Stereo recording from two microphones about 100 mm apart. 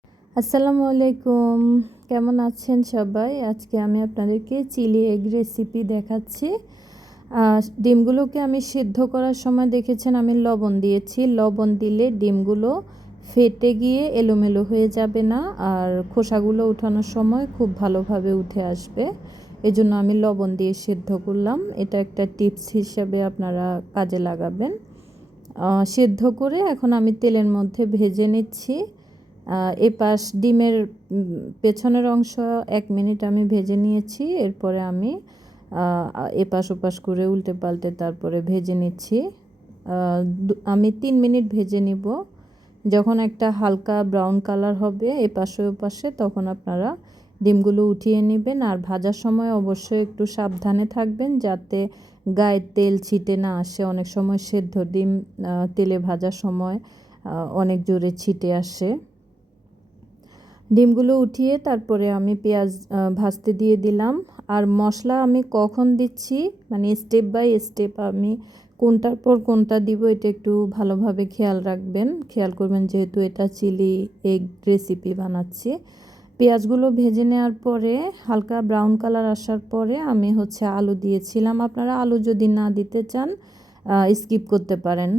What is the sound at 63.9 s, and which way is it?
A woman's voice, 35° right (ahead or behind).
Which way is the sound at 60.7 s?
35° right (ahead or behind).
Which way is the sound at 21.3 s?
30° right (ahead or behind).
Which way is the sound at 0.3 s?
35° right (ahead or behind).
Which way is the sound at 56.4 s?
25° right (ahead or behind).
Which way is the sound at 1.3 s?
20° right (ahead or behind).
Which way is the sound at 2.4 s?
40° right (ahead or behind).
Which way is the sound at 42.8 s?
35° right (ahead or behind).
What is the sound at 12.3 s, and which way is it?
A woman's voice, 30° right (ahead or behind).